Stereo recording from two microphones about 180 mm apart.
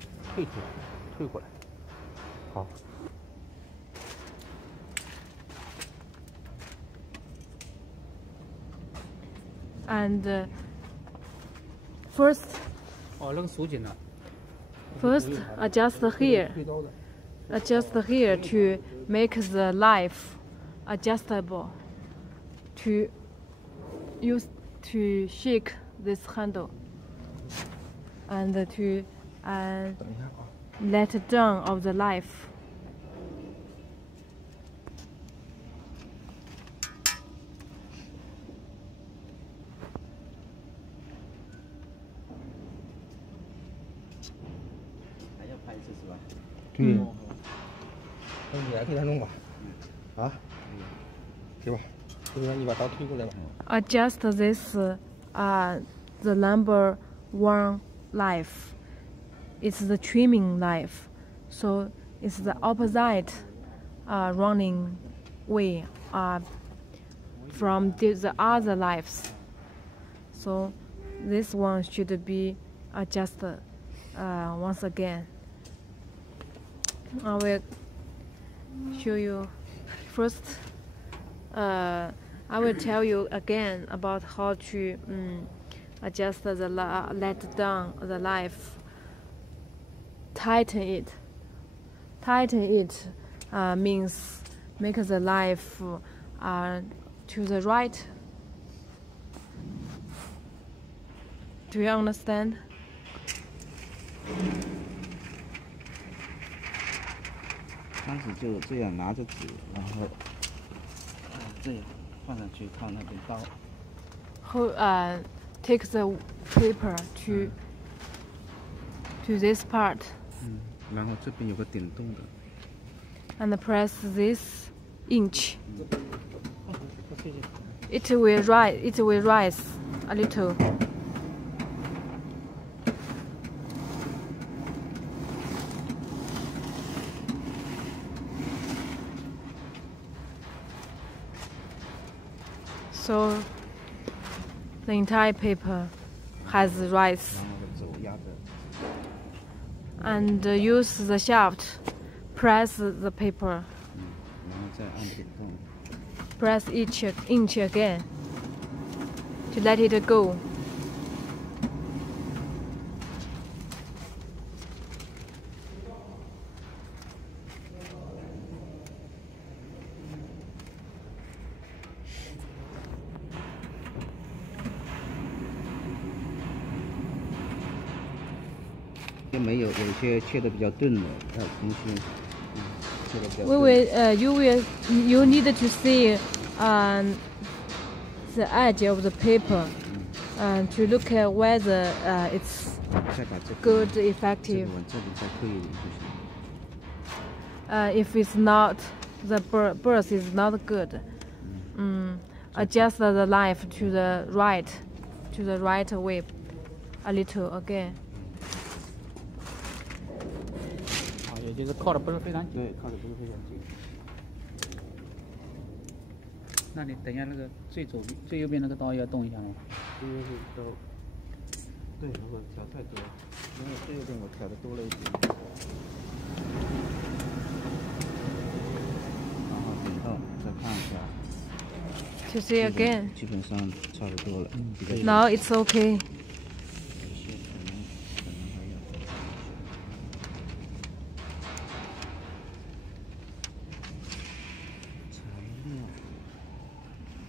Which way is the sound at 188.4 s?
5° left (ahead or behind).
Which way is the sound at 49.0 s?
55° left (ahead or behind).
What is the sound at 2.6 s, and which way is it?
Speech, 5° right (ahead or behind).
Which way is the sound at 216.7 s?
60° left (ahead or behind).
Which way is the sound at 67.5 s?
5° right (ahead or behind).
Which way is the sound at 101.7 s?
Centre (ahead or behind).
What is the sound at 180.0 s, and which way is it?
Speech, 55° left (ahead or behind).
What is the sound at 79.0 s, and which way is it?
Speech, centre (ahead or behind).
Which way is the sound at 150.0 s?
5° right (ahead or behind).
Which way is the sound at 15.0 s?
Centre (ahead or behind).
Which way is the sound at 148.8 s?
25° right (ahead or behind).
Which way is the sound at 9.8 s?
5° right (ahead or behind).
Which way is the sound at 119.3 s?
5° right (ahead or behind).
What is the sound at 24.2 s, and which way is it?
Speech, 5° right (ahead or behind).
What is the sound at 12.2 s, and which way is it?
A woman's voice, 15° right (ahead or behind).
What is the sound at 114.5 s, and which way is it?
Speech, centre (ahead or behind).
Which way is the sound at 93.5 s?
5° right (ahead or behind).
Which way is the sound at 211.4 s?
35° right (ahead or behind).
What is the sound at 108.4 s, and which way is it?
Speech, 50° left (ahead or behind).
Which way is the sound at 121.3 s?
60° left (ahead or behind).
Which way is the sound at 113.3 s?
45° left (ahead or behind).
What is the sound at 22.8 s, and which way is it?
Speech, 5° left (ahead or behind).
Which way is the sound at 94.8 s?
20° right (ahead or behind).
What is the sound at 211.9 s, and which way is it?
Speech, 20° right (ahead or behind).